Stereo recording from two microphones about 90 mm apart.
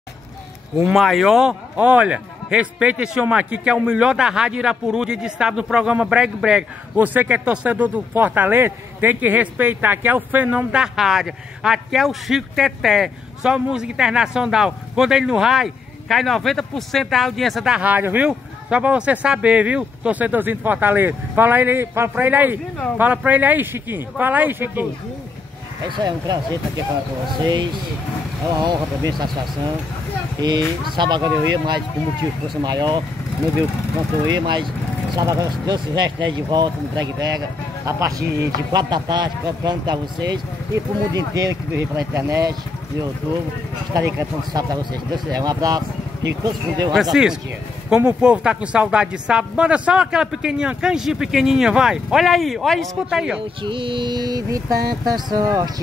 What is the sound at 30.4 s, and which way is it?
Speech, 50° right (ahead or behind).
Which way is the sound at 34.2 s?
55° right (ahead or behind).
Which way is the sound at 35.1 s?
45° right (ahead or behind).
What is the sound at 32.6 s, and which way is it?
Speech, 50° right (ahead or behind).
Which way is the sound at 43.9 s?
45° right (ahead or behind).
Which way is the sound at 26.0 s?
55° right (ahead or behind).